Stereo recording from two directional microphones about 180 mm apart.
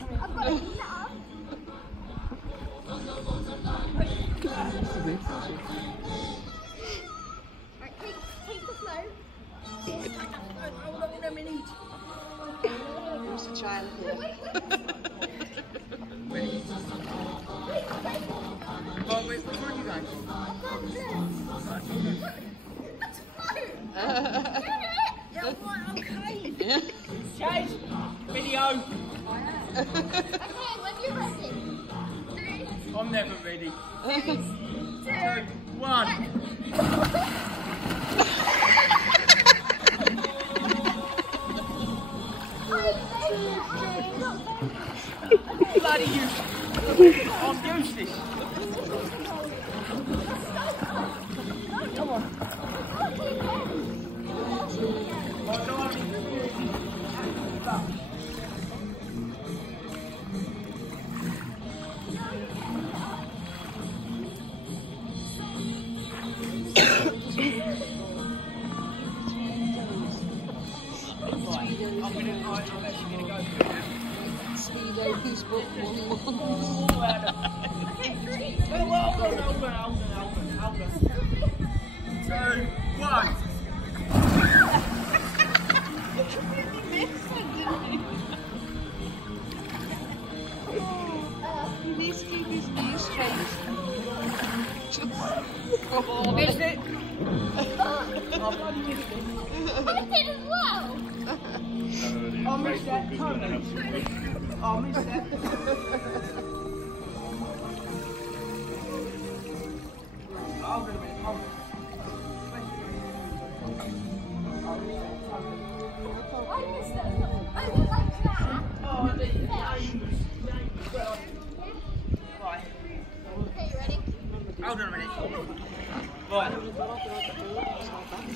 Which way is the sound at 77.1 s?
30° right (ahead or behind).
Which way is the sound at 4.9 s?
20° left (ahead or behind).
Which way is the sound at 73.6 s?
45° left (ahead or behind).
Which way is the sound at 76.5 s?
30° right (ahead or behind).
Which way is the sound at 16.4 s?
25° left (ahead or behind).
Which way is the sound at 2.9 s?
25° left (ahead or behind).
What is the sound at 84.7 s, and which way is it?
Music, 35° right (ahead or behind).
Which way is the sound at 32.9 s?
10° left (ahead or behind).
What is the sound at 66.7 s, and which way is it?
Cough, 35° right (ahead or behind).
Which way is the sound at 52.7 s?
10° left (ahead or behind).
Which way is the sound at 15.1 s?
30° right (ahead or behind).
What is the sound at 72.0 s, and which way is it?
Music, 10° right (ahead or behind).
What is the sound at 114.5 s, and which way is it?
Music, 35° left (ahead or behind).